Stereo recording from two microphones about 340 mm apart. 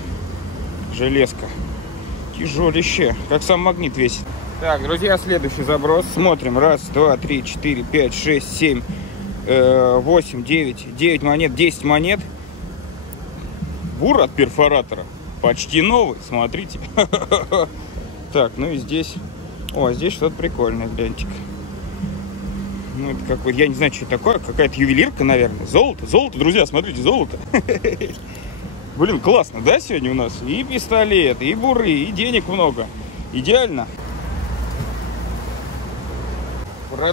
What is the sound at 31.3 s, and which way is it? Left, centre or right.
Speech, left.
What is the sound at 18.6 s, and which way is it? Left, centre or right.
Speech, centre.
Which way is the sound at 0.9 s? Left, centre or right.
Centre.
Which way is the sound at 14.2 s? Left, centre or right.
Centre.